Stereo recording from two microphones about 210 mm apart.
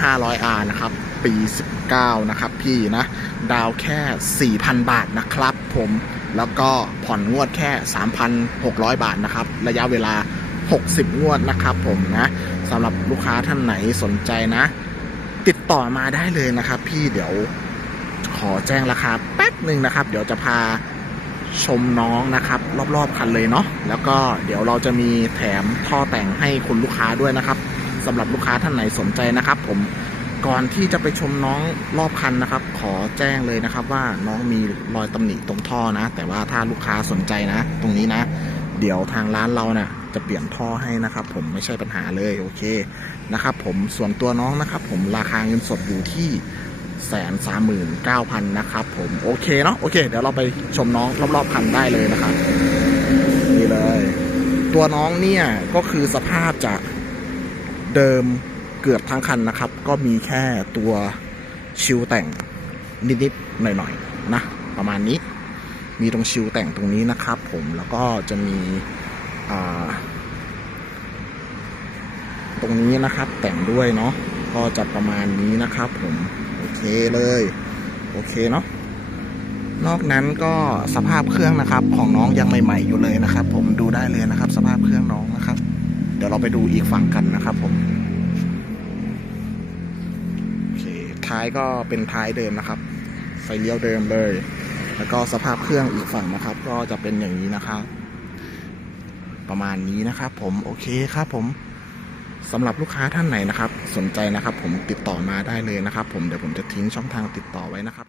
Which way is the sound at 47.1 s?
5° right (ahead or behind).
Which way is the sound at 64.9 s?
5° right (ahead or behind).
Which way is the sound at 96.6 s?
10° right (ahead or behind).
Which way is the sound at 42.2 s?
5° right (ahead or behind).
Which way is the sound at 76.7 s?
15° right (ahead or behind).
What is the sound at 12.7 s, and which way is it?
Speech, 5° right (ahead or behind).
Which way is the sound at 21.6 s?
5° right (ahead or behind).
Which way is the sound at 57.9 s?
10° right (ahead or behind).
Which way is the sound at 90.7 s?
Centre (ahead or behind).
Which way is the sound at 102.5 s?
5° right (ahead or behind).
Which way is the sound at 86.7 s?
5° right (ahead or behind).